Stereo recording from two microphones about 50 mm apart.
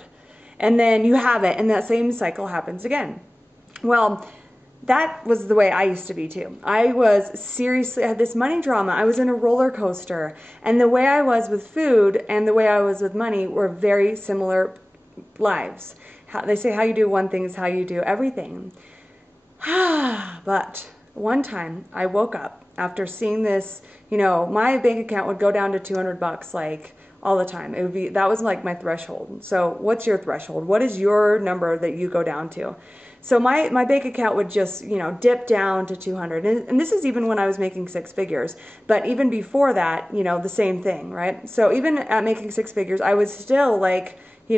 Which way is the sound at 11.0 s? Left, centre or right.
Right.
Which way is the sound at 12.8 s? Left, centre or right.
Centre.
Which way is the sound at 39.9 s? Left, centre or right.
Right.